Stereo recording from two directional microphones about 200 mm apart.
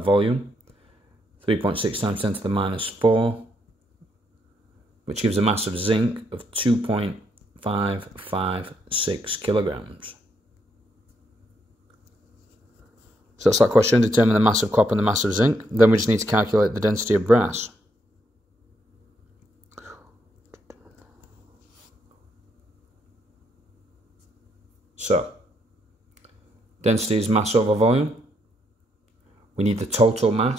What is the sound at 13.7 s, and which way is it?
Speech, 10° right (ahead or behind).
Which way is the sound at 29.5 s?
30° right (ahead or behind).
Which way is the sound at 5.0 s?
30° right (ahead or behind).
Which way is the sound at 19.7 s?
15° right (ahead or behind).